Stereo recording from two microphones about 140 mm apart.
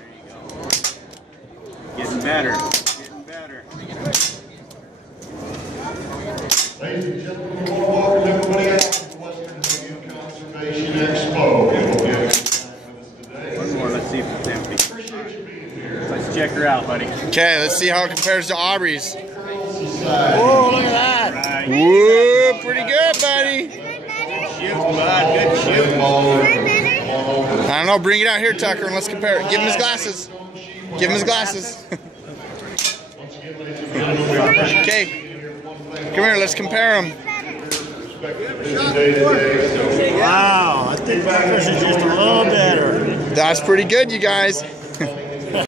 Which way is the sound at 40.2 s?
5° right (ahead or behind).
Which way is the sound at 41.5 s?
60° right (ahead or behind).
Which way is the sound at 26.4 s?
75° left (ahead or behind).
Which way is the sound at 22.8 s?
10° right (ahead or behind).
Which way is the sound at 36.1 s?
5° left (ahead or behind).